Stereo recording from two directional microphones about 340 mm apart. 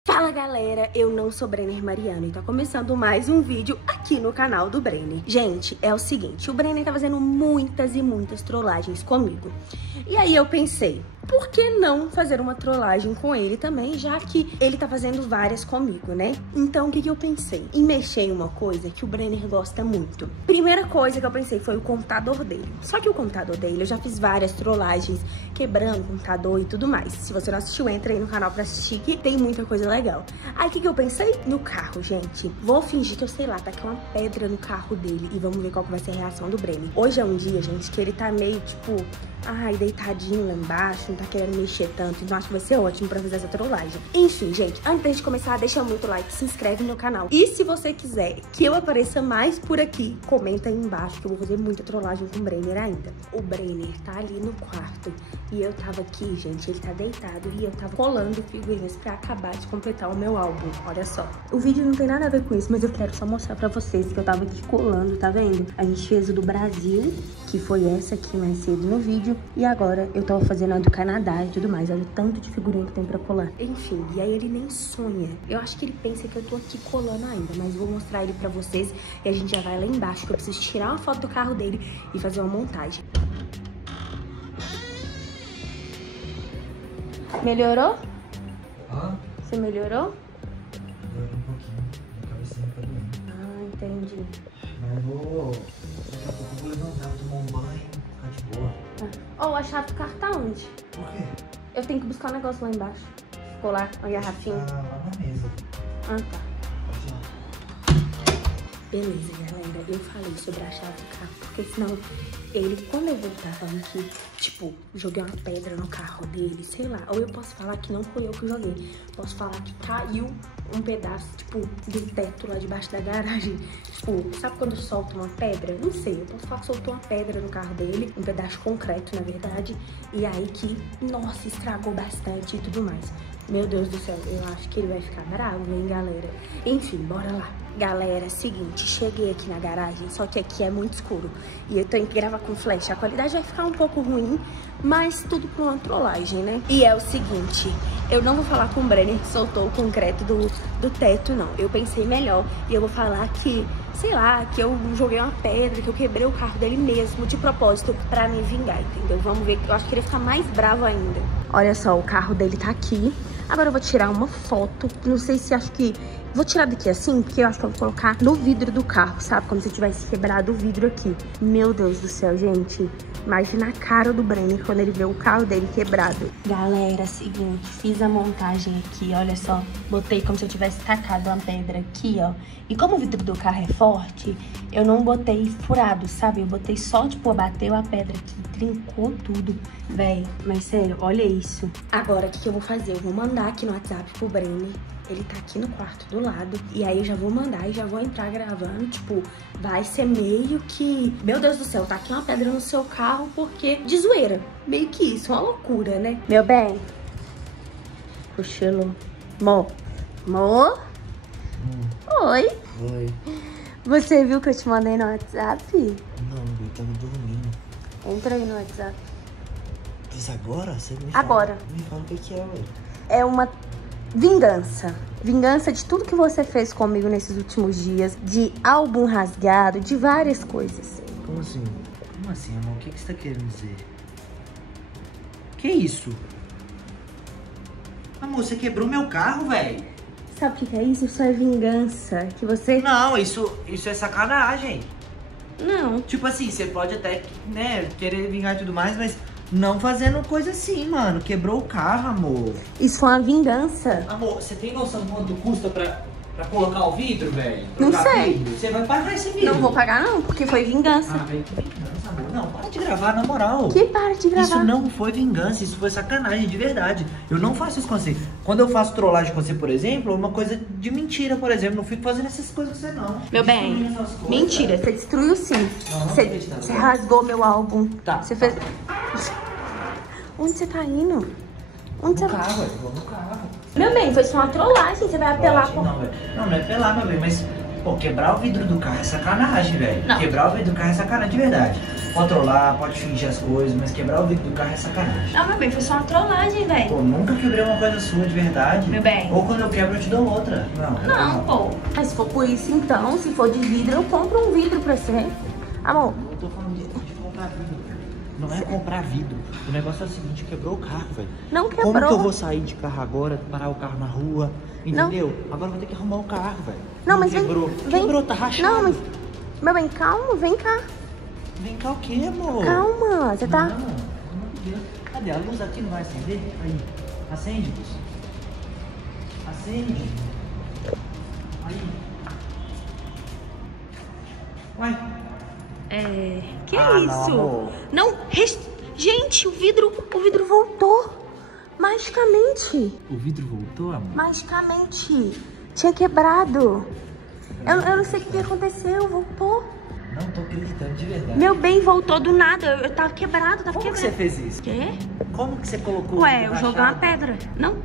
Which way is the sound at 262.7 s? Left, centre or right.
Centre.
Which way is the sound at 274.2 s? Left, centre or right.
Centre.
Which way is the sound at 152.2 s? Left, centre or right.
Left.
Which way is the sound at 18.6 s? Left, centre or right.
Left.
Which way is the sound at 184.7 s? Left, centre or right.
Centre.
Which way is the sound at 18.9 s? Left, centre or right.
Centre.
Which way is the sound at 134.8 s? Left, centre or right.
Left.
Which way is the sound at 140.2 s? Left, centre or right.
Centre.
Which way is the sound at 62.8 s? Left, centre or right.
Centre.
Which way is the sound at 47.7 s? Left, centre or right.
Centre.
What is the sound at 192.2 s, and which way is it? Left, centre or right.
A woman's voice, centre.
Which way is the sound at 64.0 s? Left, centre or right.
Centre.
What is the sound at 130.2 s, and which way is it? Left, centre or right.
A woman's voice, centre.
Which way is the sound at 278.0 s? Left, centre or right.
Centre.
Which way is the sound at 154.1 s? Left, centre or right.
Left.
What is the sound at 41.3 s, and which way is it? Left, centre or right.
A woman's voice, centre.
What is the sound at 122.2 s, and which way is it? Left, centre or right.
A woman's voice, centre.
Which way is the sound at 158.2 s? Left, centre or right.
Left.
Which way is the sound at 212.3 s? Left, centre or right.
Centre.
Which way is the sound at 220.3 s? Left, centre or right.
Centre.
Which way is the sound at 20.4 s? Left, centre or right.
Centre.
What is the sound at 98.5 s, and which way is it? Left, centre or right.
Speech, centre.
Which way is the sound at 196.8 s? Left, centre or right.
Centre.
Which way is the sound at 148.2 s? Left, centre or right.
Left.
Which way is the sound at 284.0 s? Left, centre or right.
Centre.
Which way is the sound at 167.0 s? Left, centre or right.
Centre.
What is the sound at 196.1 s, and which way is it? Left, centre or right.
Speech, left.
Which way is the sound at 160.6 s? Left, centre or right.
Left.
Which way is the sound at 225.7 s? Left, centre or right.
Centre.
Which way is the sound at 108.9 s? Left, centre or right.
Centre.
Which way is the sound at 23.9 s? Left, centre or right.
Centre.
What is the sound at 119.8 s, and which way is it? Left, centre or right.
A woman's voice, centre.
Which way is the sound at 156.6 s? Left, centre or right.
Left.